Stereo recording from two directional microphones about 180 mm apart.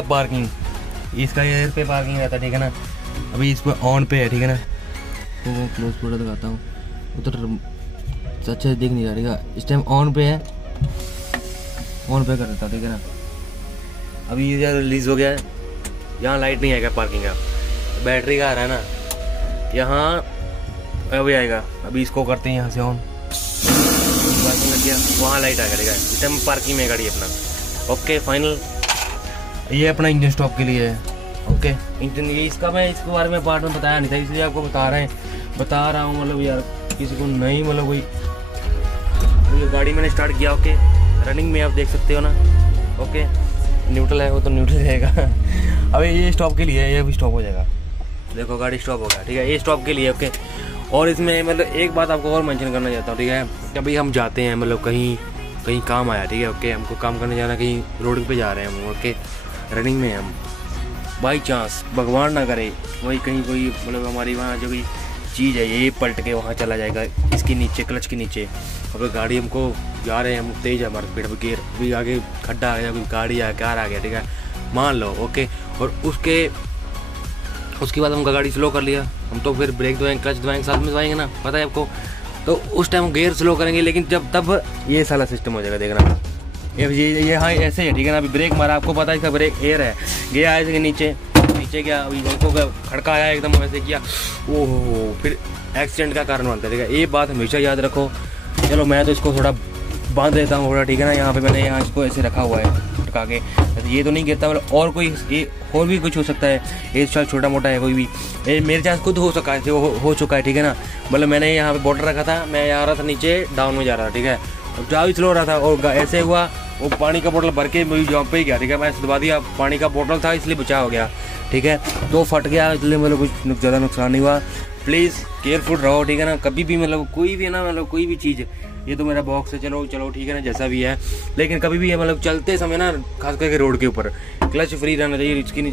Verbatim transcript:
Parking, इसका इधर पे पार्किंग रहता है, ठीक है ना। अभी इस पर ऑन पे है, ठीक है ना। तो मैं क्लोज पूरा दिखाता हूँ, उधर अच्छे से दिख नहीं रहा, ठीक है। इस टाइम ऑन पे है, ऑन पे कर देता हूँ, ठीक है ना। अभी ये रिलीज हो गया है, यहाँ लाइट नहीं आएगा पार्किंग का, बैटरी का आ रहा है ना, यहाँ अभी आएगा। अभी इसको करते हैं यहाँ से ऑन, पार्किंग लग गया, वहाँ लाइट आएगा, ठीक है। इस टाइम पार्किंग में गाड़ी अपना। ओके फाइनल, ये अपना इंजन स्टॉप के लिए है। ओके इंजन, ये इसका मैं इसके बारे में पार्ट में बताया नहीं था, इसलिए आपको बता रहे हैं बता रहा हूँ मतलब यार किसी को नहीं, मतलब कोई तो गाड़ी मैंने स्टार्ट किया। ओके रनिंग में आप देख सकते हो ना। ओके न्यूट्रल है, वो तो न्यूट्रल रहेगा। अभी ये स्टॉप के लिए है, ये भी स्टॉप हो जाएगा, देखो गाड़ी स्टॉप हो गया, ठीक है। ये स्टॉप के लिए ओके। और इसमें मतलब एक बात आपको और मेंशन करना चाहता हूँ, ठीक है। कभी हम जाते हैं मतलब कहीं कहीं काम आया, ठीक है। ओके हमको काम करने जाना, कहीं रोड पे जा रहे हैं हम, ओके रनिंग में हम, बाई चांस भगवान ना करे वही कहीं कोई मतलब हमारी वहाँ जो भी चीज़ है ये पलट के वहाँ चला जाएगा, इसके नीचे क्लच के नीचे। अब गाड़ी हमको जा रहे हैं, हम तेज़ है हमारे स्पीड पर, गियर भी आगे खड्डा आ गया, कोई गाड़ी आ कार आ गया, ठीक है मान लो। ओके और उसके उसके बाद हम गाड़ी स्लो कर लिया, हम तो फिर ब्रेक दबाएंगे क्लच दबाएंगे साथ में दबाएंगे ना, पता है आपको। तो उस टाइम हम गियर स्लो करेंगे, लेकिन जब तब ये सारा सिस्टम हो जाएगा, देखना ये ये, ये हाँ ऐसे है, ठीक है ना। अभी ब्रेक मारा, आपको पता है इसका ब्रेक एयर है, गया ऐसे नीचे नीचे गया, अभी हमको खड़का आया एकदम वैसे किया, ओहो फिर एक्सीडेंट का कारण बनता है, ठीक है। ये बात हमेशा याद रखो। चलो मैं तो इसको थोड़ा बांध देता हूँ थोड़ा, ठीक है ना। यहाँ पे मैंने यहाँ इसको ऐसे रखा हुआ है टका के, ये तो नहीं गिरता, मतलब और कोई ये और भी कुछ हो सकता है, ये शायद छोटा मोटा है कोई भी, ये मेरे चांस खुद हो सका है, हो, हो चुका है, ठीक है ना। मतलब मैंने यहाँ पे बॉर्डर रखा था, मैं आ रहा था नीचे डाउन में जा रहा था, ठीक है, और जा भी स्लो रहा था, और ऐसे हुआ वो पानी का बोतल भर के मेरी जॉब पे ही गया, ठीक है। मैं दबा दिया, पानी का बोतल था इसलिए बचाव हो गया, ठीक है। तो फट गया, इसलिए मतलब कुछ ज़्यादा नुकसान नहीं हुआ। प्लीज़ केयरफुल रहो, ठीक है ना। कभी भी मतलब कोई भी ना मतलब कोई भी चीज़, ये तो मेरा बॉक्स है, चलो चलो ठीक है ना, जैसा भी है, लेकिन कभी भी मतलब चलते समय ना खास करके रोड के ऊपर क्लच फ्री रहना चाहिए, इसके नीचे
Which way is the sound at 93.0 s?
Centre (ahead or behind).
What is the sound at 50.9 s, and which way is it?
Speech, 10° left (ahead or behind).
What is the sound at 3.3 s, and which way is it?
Speech, 5° right (ahead or behind).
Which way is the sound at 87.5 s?
5° right (ahead or behind).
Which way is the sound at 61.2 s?
5° right (ahead or behind).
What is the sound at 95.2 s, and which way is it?
Speech, centre (ahead or behind).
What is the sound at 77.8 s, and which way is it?
Speech, 5° right (ahead or behind).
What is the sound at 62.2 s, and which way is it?
Speech, 10° left (ahead or behind).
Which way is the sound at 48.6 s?
Centre (ahead or behind).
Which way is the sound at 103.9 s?
5° right (ahead or behind).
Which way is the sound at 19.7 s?
5° right (ahead or behind).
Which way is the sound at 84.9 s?
15° left (ahead or behind).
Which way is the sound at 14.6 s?
15° right (ahead or behind).